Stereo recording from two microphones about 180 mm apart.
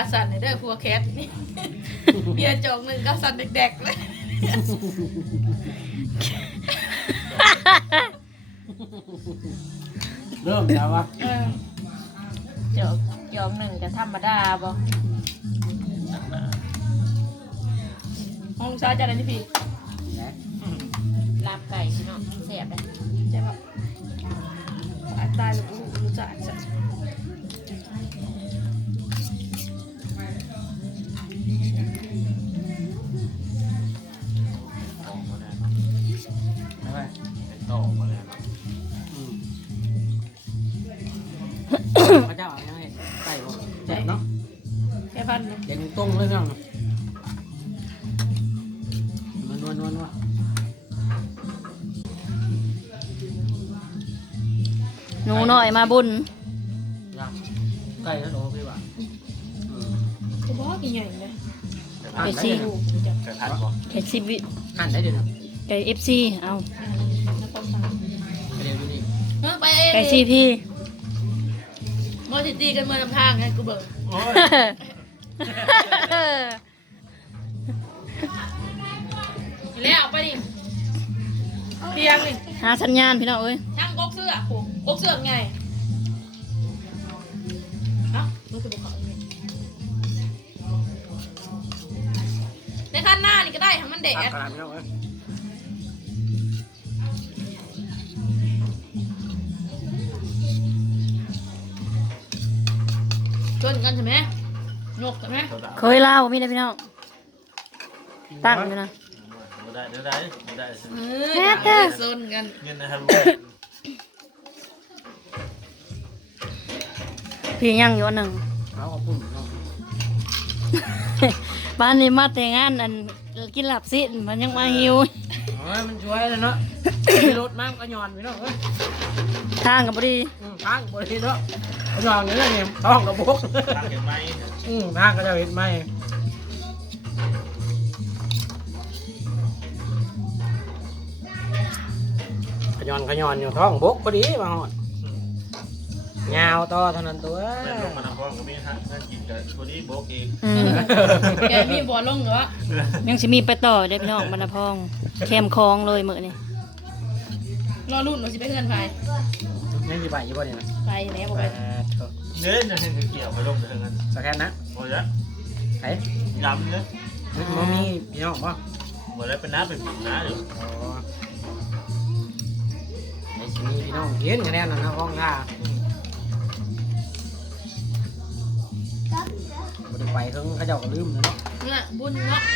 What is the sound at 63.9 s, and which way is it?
A woman's voice, 40° left (ahead or behind).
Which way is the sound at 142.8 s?
15° left (ahead or behind).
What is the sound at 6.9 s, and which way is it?
Snicker, centre (ahead or behind).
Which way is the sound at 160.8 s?
35° left (ahead or behind).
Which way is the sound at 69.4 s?
45° left (ahead or behind).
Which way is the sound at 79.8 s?
65° left (ahead or behind).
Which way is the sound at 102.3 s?
15° left (ahead or behind).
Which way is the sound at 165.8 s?
15° left (ahead or behind).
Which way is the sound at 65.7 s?
40° left (ahead or behind).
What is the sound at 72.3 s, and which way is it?
Speech, 45° left (ahead or behind).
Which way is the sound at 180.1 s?
15° left (ahead or behind).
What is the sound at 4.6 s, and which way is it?
Speech, 15° left (ahead or behind).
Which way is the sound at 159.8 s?
15° left (ahead or behind).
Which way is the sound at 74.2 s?
15° left (ahead or behind).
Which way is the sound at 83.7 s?
45° left (ahead or behind).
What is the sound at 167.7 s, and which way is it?
Speech, 15° left (ahead or behind).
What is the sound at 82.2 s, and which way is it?
Speech, 20° left (ahead or behind).